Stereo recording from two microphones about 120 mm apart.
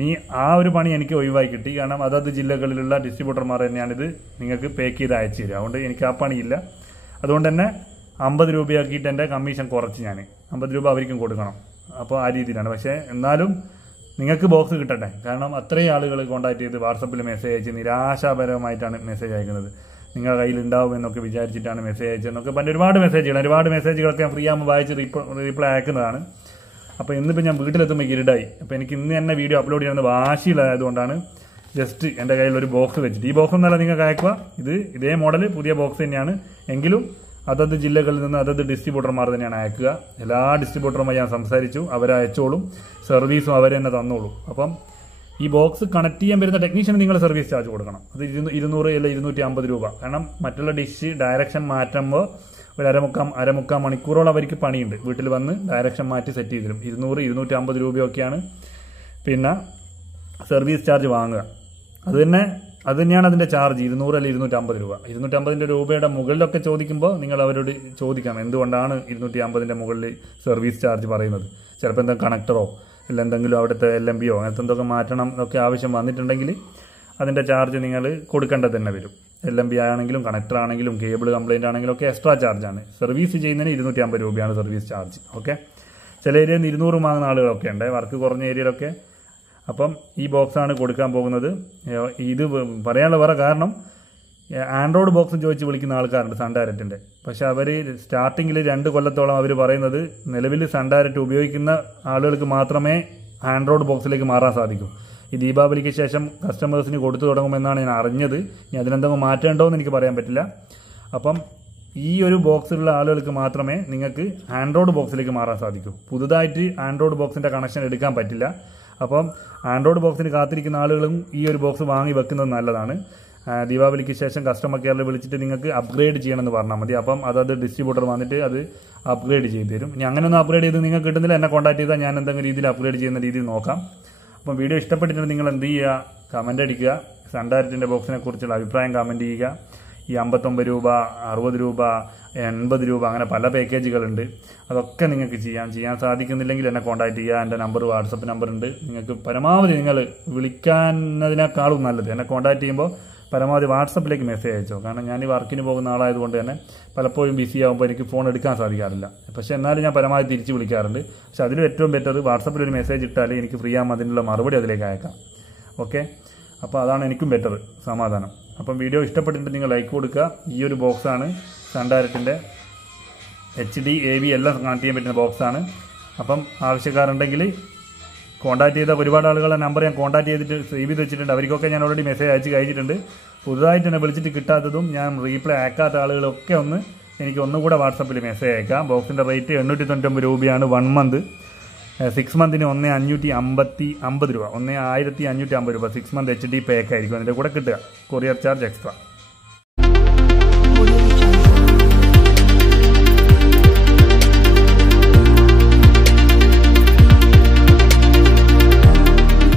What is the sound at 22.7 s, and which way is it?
A man's voice, 15° right (ahead or behind).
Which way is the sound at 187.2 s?
25° right (ahead or behind).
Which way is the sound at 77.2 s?
15° right (ahead or behind).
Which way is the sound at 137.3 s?
20° right (ahead or behind).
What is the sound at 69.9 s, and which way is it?
A man's voice, 30° right (ahead or behind).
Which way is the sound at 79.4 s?
30° right (ahead or behind).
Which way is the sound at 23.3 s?
15° right (ahead or behind).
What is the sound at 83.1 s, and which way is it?
A man's voice, 45° right (ahead or behind).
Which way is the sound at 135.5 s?
15° right (ahead or behind).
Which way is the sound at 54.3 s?
15° right (ahead or behind).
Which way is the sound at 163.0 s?
30° right (ahead or behind).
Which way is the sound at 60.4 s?
25° right (ahead or behind).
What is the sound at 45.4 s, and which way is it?
Speech, 50° right (ahead or behind).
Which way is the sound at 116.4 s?
30° right (ahead or behind).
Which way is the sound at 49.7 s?
20° right (ahead or behind).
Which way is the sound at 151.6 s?
30° right (ahead or behind).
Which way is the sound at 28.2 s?
15° right (ahead or behind).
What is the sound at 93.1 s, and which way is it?
A man's voice, 30° right (ahead or behind).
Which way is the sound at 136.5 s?
35° right (ahead or behind).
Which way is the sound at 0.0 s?
20° right (ahead or behind).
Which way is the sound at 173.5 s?
25° right (ahead or behind).